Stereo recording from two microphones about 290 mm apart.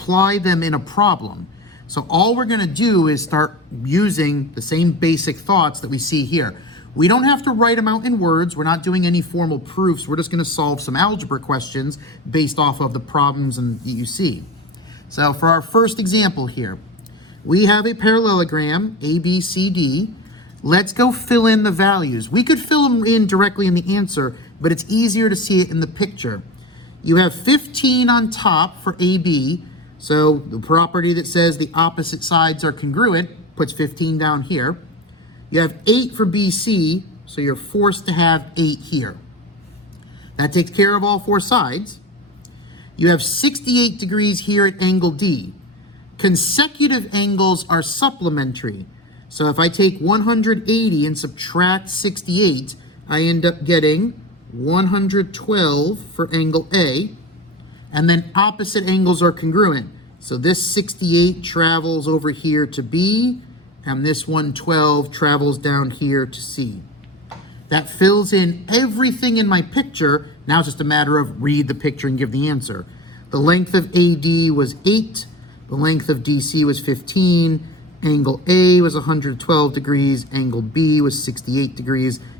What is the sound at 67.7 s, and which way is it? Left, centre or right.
A woman's voice, centre.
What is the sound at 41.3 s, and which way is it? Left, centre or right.
Speech, centre.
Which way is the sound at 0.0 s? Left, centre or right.
Centre.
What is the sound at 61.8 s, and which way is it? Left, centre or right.
A woman's voice, centre.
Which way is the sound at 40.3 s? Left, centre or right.
Centre.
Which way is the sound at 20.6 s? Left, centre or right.
Centre.